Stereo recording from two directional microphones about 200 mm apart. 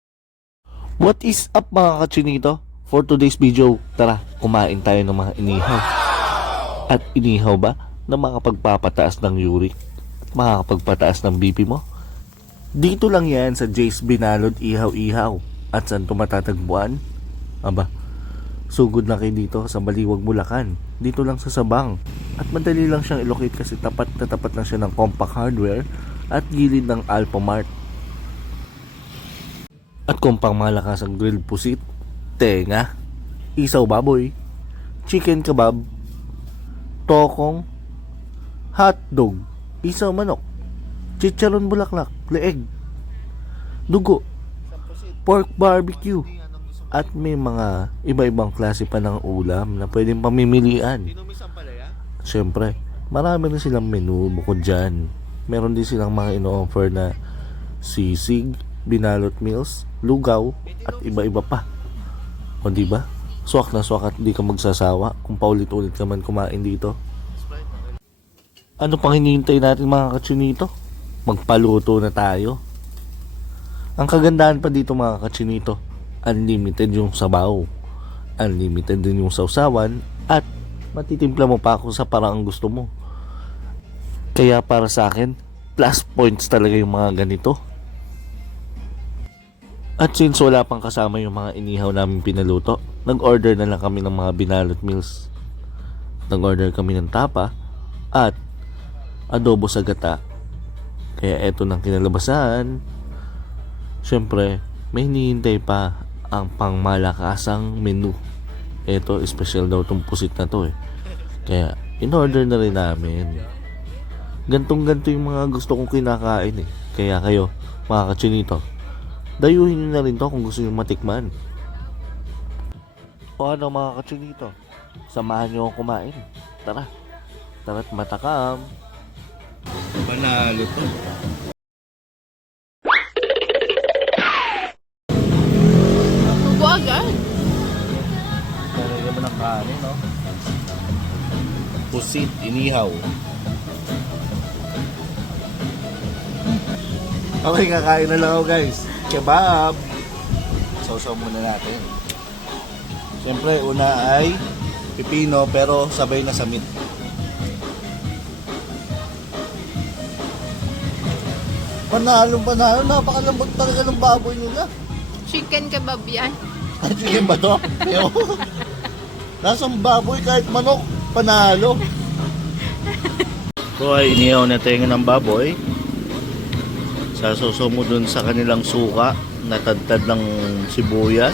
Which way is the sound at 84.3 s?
40° left (ahead or behind).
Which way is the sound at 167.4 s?
20° right (ahead or behind).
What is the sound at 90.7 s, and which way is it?
Speech, 30° left (ahead or behind).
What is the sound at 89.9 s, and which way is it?
A man's voice, 30° left (ahead or behind).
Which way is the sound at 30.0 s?
35° left (ahead or behind).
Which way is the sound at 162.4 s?
40° right (ahead or behind).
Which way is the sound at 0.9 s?
45° left (ahead or behind).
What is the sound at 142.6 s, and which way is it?
Speech, 40° right (ahead or behind).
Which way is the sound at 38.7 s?
15° left (ahead or behind).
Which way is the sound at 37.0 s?
15° left (ahead or behind).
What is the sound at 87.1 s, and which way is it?
A man's voice, 35° left (ahead or behind).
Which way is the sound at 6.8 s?
40° left (ahead or behind).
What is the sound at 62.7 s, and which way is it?
A man's voice, 15° left (ahead or behind).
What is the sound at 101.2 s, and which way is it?
Speech, 25° left (ahead or behind).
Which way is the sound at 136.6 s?
20° right (ahead or behind).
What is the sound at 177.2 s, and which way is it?
Speech, centre (ahead or behind).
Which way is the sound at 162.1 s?
20° right (ahead or behind).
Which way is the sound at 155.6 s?
20° right (ahead or behind).